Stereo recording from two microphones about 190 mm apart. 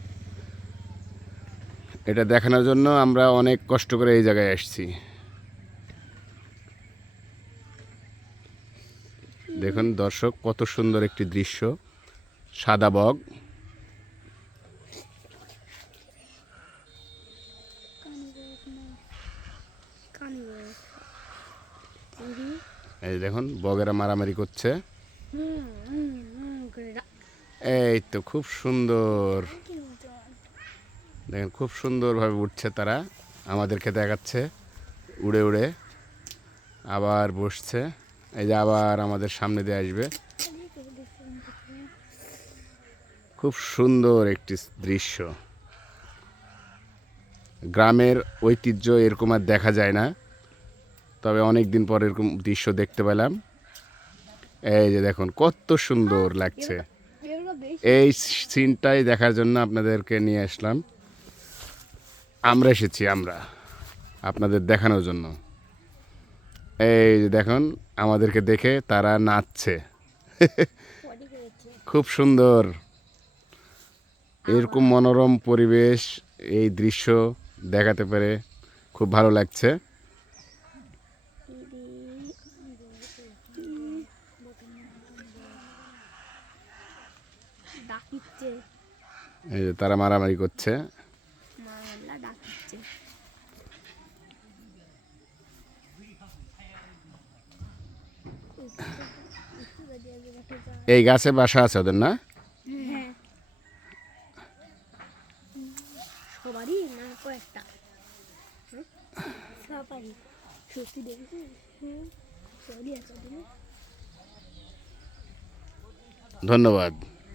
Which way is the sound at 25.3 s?
60° right (ahead or behind).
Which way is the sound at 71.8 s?
Centre (ahead or behind).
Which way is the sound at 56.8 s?
50° right (ahead or behind).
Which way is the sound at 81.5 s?
65° right (ahead or behind).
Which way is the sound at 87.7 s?
5° right (ahead or behind).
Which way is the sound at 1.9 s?
5° right (ahead or behind).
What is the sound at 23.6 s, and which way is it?
Speech, centre (ahead or behind).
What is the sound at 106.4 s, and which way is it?
Fowl, 60° right (ahead or behind).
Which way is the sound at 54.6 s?
Centre (ahead or behind).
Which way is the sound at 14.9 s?
50° left (ahead or behind).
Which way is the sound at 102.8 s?
50° left (ahead or behind).